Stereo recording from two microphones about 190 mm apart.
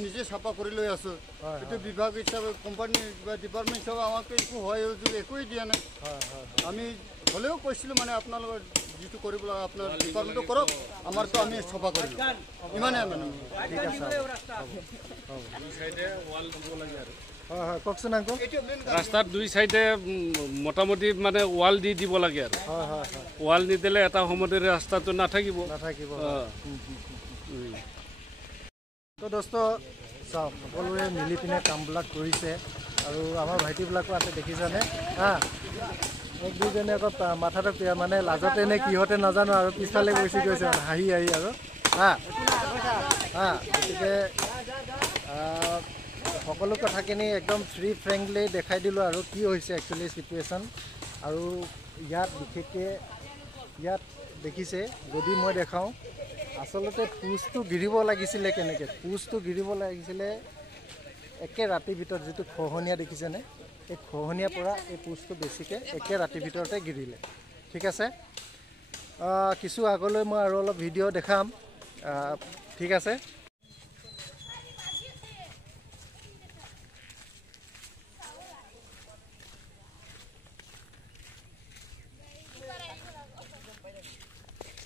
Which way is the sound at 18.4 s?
70° left (ahead or behind).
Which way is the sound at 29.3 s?
Centre (ahead or behind).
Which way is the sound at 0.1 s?
5° right (ahead or behind).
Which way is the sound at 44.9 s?
5° right (ahead or behind).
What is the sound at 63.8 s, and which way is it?
Speech, 15° left (ahead or behind).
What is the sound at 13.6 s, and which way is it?
Speech, 15° left (ahead or behind).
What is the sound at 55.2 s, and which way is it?
Speech, 30° left (ahead or behind).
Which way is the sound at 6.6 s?
30° left (ahead or behind).